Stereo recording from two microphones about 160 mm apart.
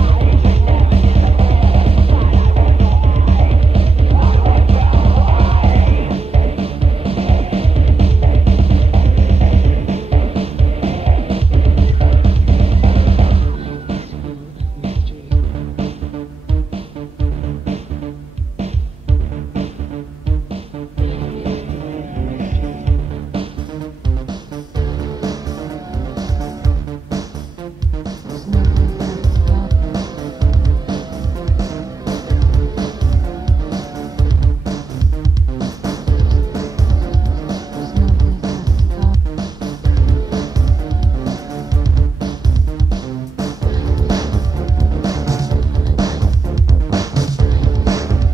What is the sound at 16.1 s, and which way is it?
Music, 35° right (ahead or behind).